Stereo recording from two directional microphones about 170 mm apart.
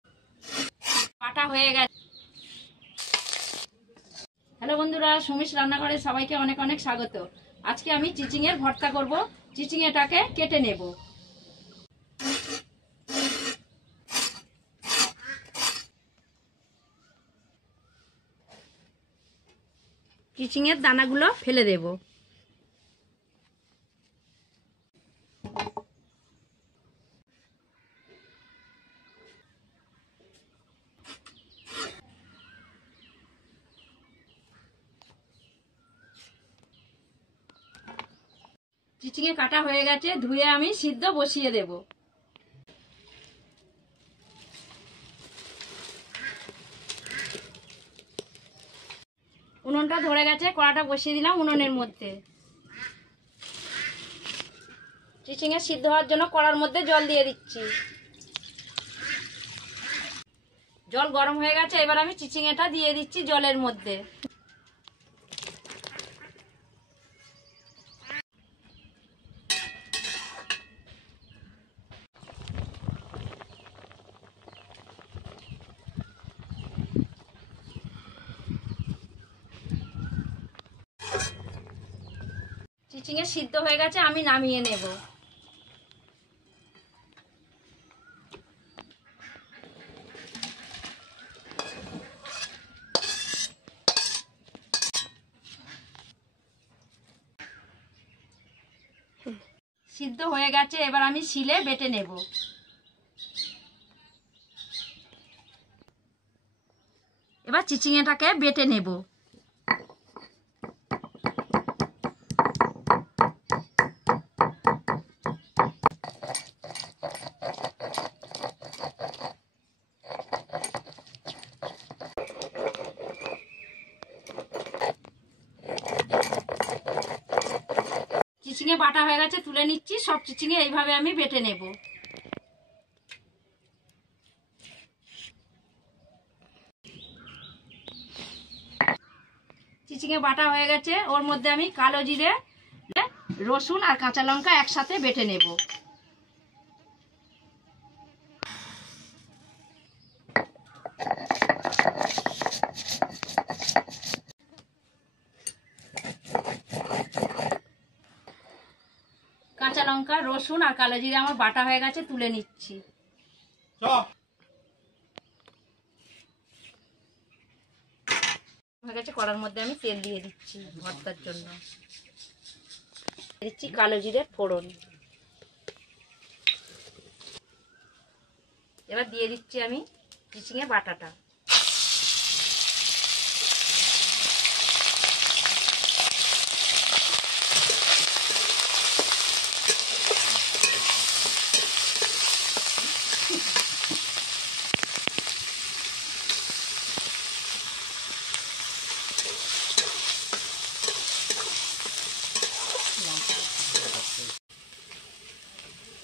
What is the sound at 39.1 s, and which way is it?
A woman's voice, 25° left (ahead or behind).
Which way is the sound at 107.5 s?
10° left (ahead or behind).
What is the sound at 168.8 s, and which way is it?
A woman's voice, 25° left (ahead or behind).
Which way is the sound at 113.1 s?
20° left (ahead or behind).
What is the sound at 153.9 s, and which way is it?
Chopping, 5° left (ahead or behind).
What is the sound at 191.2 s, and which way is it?
Stir, 30° left (ahead or behind).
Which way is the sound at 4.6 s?
20° left (ahead or behind).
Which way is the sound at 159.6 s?
10° left (ahead or behind).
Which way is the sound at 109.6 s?
15° left (ahead or behind).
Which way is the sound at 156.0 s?
35° left (ahead or behind).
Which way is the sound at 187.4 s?
25° left (ahead or behind).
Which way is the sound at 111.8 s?
20° left (ahead or behind).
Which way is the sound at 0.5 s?
20° left (ahead or behind).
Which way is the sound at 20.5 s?
15° left (ahead or behind).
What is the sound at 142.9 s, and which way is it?
Music, 5° left (ahead or behind).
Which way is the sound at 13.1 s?
25° left (ahead or behind).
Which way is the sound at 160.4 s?
10° left (ahead or behind).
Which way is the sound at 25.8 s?
Centre (ahead or behind).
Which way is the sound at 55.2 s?
30° left (ahead or behind).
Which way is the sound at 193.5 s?
30° left (ahead or behind).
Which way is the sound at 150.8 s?
10° left (ahead or behind).